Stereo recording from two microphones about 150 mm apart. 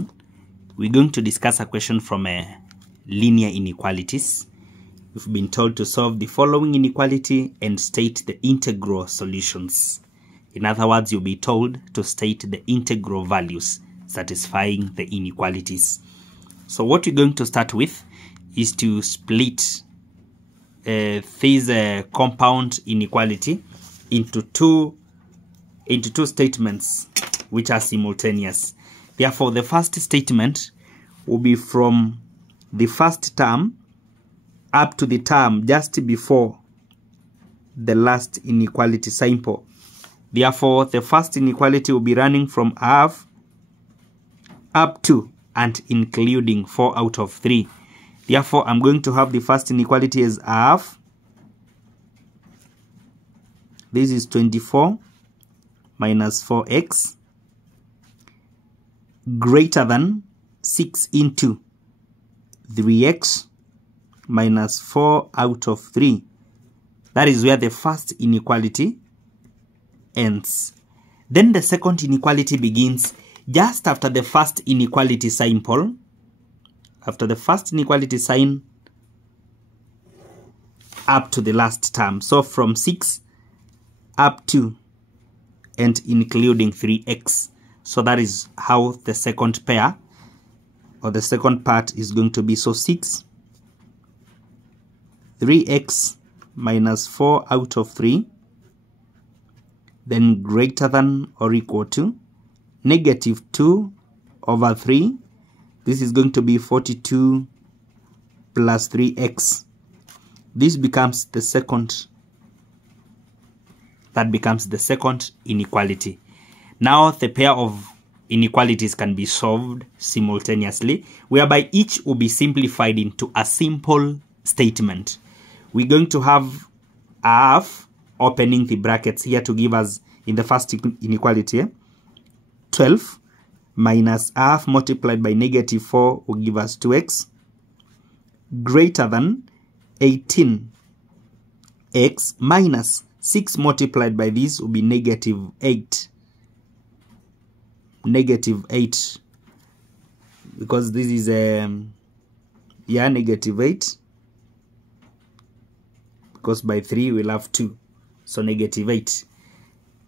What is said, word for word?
we're going to discuss a question from a linear inequalities. We've been told to solve the following inequality and state the integral solutions. In other words, you'll be told to state the integral values satisfying the inequalities. So what we're going to start with is to split uh, this uh, compound inequality into two into two statements which are simultaneous. Therefore, the first statement will be from the first term up to the term just before the last inequality sample. Therefore, the first inequality will be running from half up to and including four out of three. Therefore, I'm going to have the first inequality as half. This is twenty-four minus four x greater than six into three x minus four out of three. That is where the first inequality ends. Then the second inequality begins just after the first inequality sample. After the first inequality sign up to the last term. So from six up to and including three x. So that is how the second pair or the second part is going to be. So six, three x minus four out of three, then greater than or equal to negative two over three. This is going to be forty-two plus three x. This becomes the second that becomes the second inequality. Now the pair of inequalities can be solved simultaneously, whereby each will be simplified into a simple statement. We're going to have half, opening the brackets here to give us in the first inequality, twelve minus half multiplied by negative four will give us two x greater than eighteen x minus six multiplied by this will be negative eight. Negative eight, because this is a um, yeah negative eight, because by three we'll have two, so negative eight.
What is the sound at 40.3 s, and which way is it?
Speech, 5° right (ahead or behind).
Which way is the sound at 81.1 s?
25° right (ahead or behind).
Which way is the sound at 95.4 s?
20° right (ahead or behind).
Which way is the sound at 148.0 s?
20° right (ahead or behind).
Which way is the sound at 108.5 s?
25° right (ahead or behind).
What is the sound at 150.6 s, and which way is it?
Speech, 30° right (ahead or behind).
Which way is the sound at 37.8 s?
15° right (ahead or behind).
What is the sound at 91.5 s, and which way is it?
Speech, 20° right (ahead or behind).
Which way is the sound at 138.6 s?
25° right (ahead or behind).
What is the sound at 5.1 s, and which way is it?
Speech, 25° right (ahead or behind).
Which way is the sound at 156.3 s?
25° right (ahead or behind).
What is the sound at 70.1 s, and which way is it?
Speech, 20° right (ahead or behind).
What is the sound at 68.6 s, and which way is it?
Speech, 20° right (ahead or behind).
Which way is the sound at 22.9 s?
10° right (ahead or behind).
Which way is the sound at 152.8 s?
25° right (ahead or behind).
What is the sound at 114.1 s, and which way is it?
Speech, 15° right (ahead or behind).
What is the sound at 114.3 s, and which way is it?
Speech, 15° right (ahead or behind).